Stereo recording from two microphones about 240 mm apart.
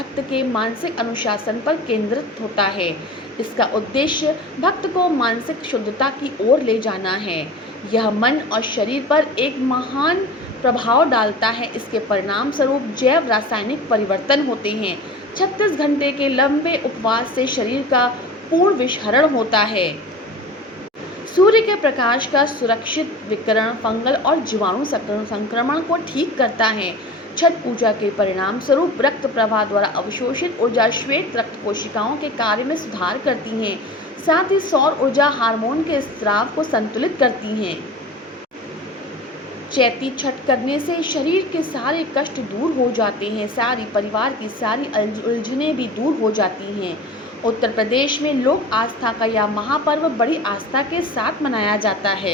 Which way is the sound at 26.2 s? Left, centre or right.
Centre.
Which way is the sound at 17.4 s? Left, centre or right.
Centre.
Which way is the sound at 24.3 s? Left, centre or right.
Centre.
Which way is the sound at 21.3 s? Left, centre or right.
Centre.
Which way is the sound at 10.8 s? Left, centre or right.
Centre.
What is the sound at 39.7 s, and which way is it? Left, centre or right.
A woman's voice, left.